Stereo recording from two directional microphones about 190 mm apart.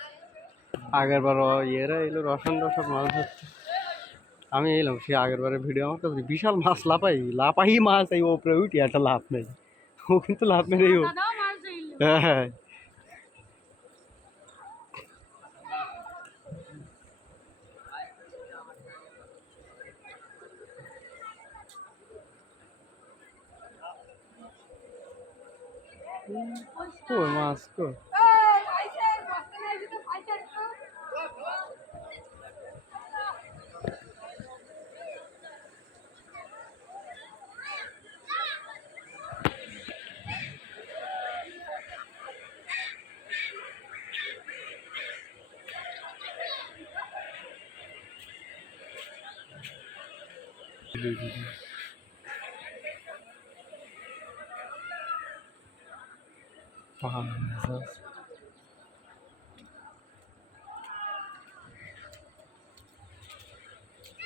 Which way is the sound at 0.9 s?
15° right (ahead or behind).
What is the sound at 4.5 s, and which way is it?
Speech, 10° right (ahead or behind).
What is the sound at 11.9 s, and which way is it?
Speech, 10° right (ahead or behind).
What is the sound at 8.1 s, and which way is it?
A woman's voice, 20° left (ahead or behind).